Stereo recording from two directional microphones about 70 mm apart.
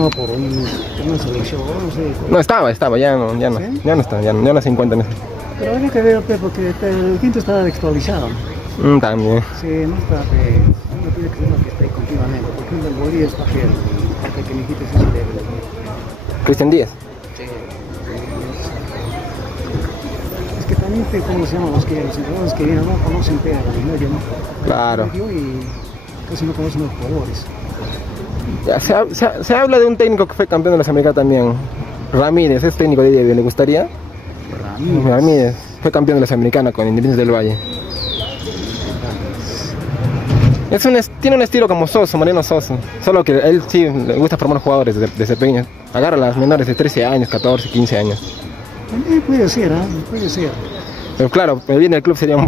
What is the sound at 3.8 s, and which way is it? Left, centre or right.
Speech, left.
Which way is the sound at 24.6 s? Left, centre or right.
Left.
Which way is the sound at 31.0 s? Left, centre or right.
Left.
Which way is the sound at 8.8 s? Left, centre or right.
Centre.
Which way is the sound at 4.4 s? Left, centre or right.
Left.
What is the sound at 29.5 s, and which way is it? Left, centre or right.
Speech, left.